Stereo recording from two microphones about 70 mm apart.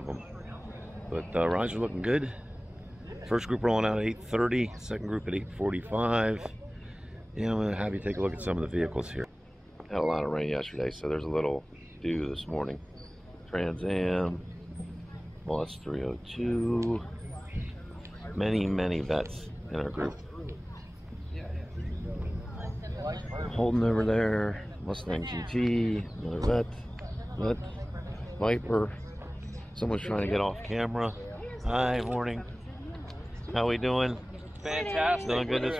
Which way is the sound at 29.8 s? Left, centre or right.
Centre.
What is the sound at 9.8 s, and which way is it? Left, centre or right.
Speech, centre.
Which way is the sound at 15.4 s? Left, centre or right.
Centre.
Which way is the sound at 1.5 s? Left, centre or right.
Centre.